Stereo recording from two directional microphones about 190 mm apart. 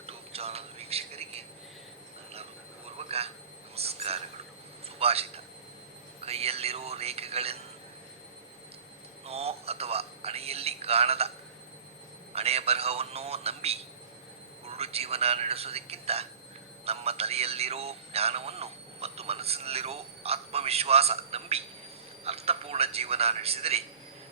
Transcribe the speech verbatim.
YouTube channel ವೀಕ್ಷಕರಿಗೆ ನನ್ನ ಪೂರ್ವಕ ನಮಸ್ಕಾರಗಳು. ಸುಭಾಷಿತ: ಕೈಯಲ್ಲಿರೋ ರೇಖೆಗಳನ್ನೋ ಅಥವಾ ಹಣೆಯಲ್ಲಿ ಕಾಣದ ಹಣೆಯ ಬರಹವನ್ನೋ ನಂಬಿ ಕುರುಡು ಜೀವನ ನಡೆಸೋದಕ್ಕಿಂತ ನಮ್ಮ ತಲೆಯಲ್ಲಿರೋ ಜ್ಞಾನವನ್ನು ಮತ್ತು ಮನಸ್ಸಿನಲ್ಲಿರೋ ಆತ್ಮವಿಶ್ವಾಸ ನಂಬಿ ಅರ್ಥಪೂರ್ಣ ಜೀವನ ನಡೆಸಿದರೆ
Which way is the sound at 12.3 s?
30° right (ahead or behind).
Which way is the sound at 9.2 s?
30° right (ahead or behind).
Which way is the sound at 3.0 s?
30° right (ahead or behind).